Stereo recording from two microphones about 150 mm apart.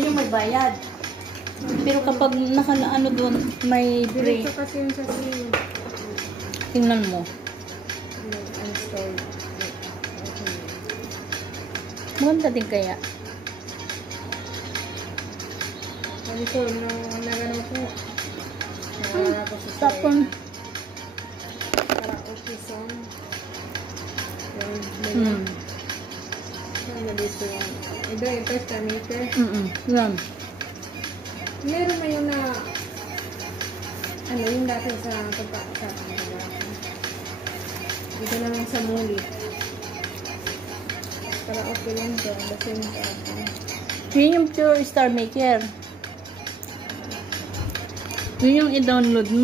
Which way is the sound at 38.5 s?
30° right (ahead or behind).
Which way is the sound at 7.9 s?
30° right (ahead or behind).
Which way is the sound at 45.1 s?
30° right (ahead or behind).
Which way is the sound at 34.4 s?
30° right (ahead or behind).